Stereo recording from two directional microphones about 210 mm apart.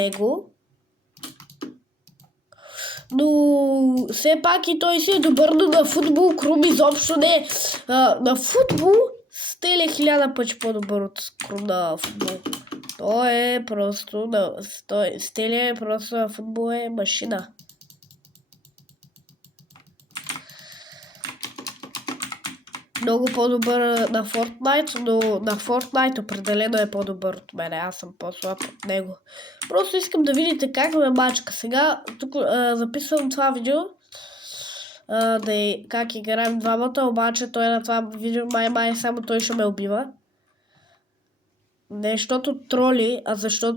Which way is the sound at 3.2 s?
25° right (ahead or behind).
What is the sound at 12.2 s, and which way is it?
Typing, 25° left (ahead or behind).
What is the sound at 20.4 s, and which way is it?
Typing, 20° right (ahead or behind).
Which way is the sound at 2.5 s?
25° right (ahead or behind).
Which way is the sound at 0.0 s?
25° right (ahead or behind).